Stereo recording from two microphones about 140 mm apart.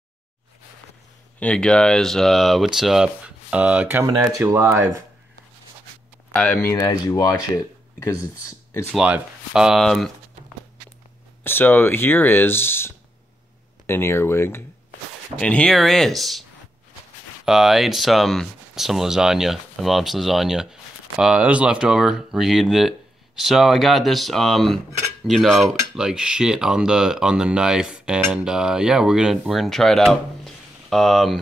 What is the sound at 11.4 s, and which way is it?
Speech, 15° left (ahead or behind).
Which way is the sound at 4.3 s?
20° right (ahead or behind).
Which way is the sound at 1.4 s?
10° left (ahead or behind).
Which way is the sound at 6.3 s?
10° left (ahead or behind).